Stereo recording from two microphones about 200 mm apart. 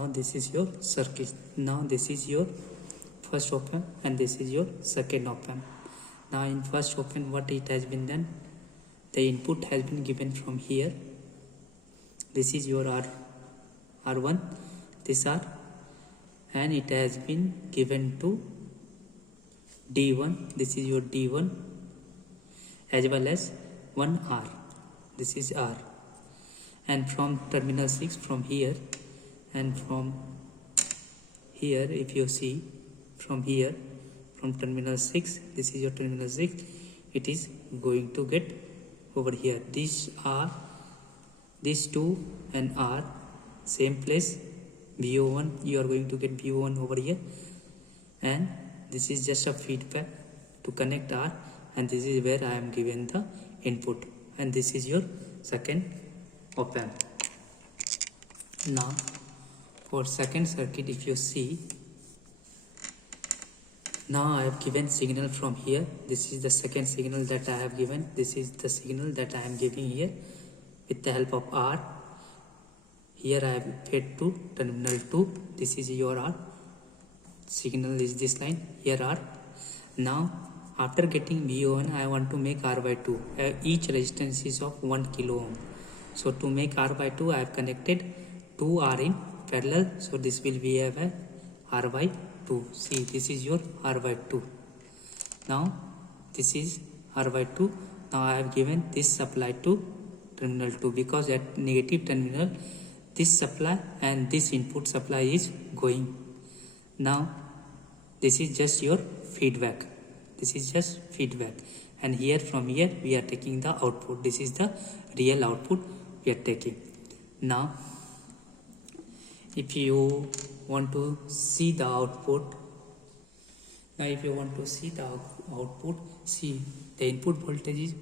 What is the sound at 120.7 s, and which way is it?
Music, 30° right (ahead or behind).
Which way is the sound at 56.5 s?
25° right (ahead or behind).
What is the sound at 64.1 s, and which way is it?
A man's voice, 30° right (ahead or behind).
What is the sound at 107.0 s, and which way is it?
A man's voice, 30° right (ahead or behind).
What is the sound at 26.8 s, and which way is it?
A man's voice, 35° right (ahead or behind).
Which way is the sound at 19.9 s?
35° right (ahead or behind).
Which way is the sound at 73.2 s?
25° right (ahead or behind).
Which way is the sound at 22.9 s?
35° right (ahead or behind).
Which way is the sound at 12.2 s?
30° right (ahead or behind).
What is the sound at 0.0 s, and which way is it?
A man's voice, 35° right (ahead or behind).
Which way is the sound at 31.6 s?
35° right (ahead or behind).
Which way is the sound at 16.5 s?
35° right (ahead or behind).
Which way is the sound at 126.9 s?
25° right (ahead or behind).